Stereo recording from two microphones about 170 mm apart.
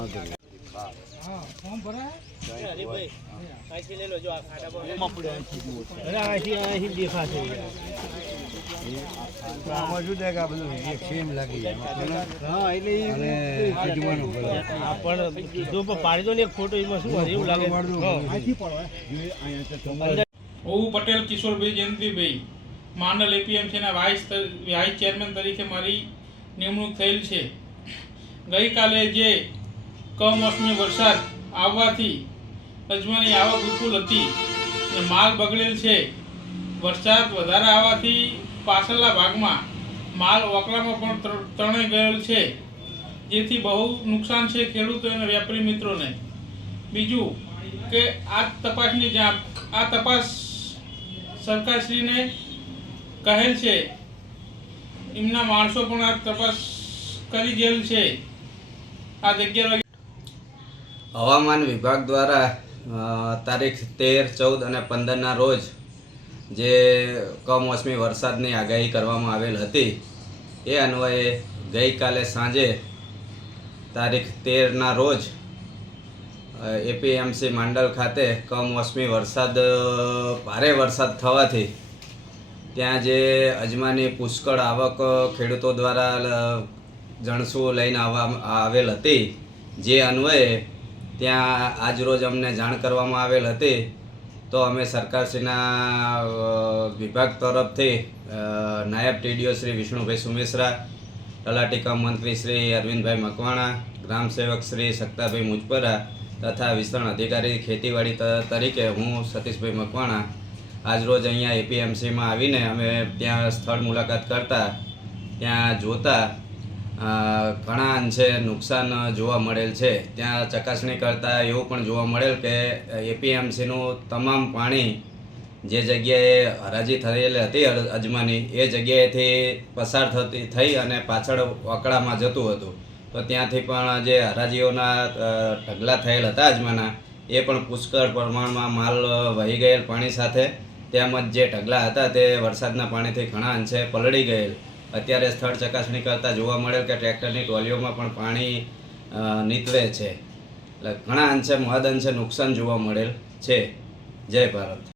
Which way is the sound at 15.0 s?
35° left (ahead or behind).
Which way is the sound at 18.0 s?
35° left (ahead or behind).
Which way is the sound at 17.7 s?
50° left (ahead or behind).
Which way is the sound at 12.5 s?
55° left (ahead or behind).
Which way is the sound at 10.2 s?
15° left (ahead or behind).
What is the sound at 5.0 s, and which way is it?
Speech, 5° right (ahead or behind).